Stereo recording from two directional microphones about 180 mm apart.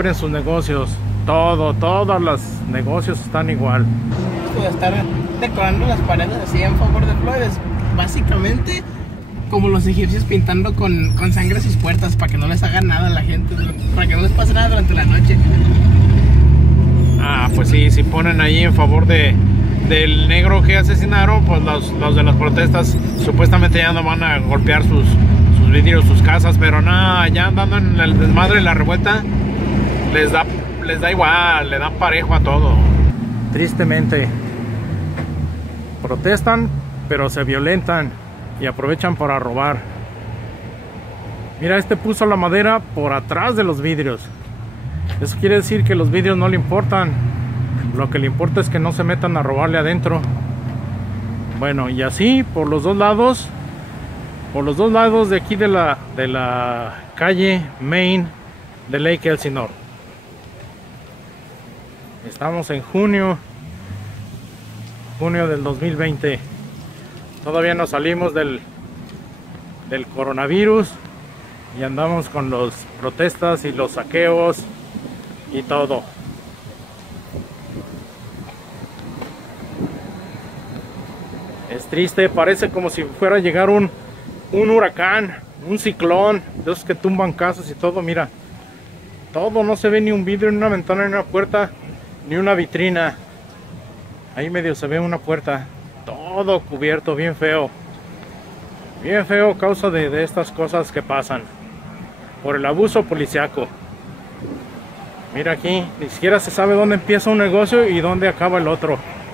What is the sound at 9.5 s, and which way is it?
Speech, 50° right (ahead or behind).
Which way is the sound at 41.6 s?
10° right (ahead or behind).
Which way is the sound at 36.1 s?
15° right (ahead or behind).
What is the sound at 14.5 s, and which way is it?
Speech, 50° right (ahead or behind).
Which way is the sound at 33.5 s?
15° right (ahead or behind).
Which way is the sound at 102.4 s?
5° right (ahead or behind).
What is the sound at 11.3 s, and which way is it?
Speech, 45° right (ahead or behind).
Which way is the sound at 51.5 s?
10° right (ahead or behind).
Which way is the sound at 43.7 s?
10° right (ahead or behind).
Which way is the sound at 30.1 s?
5° right (ahead or behind).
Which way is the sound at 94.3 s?
Centre (ahead or behind).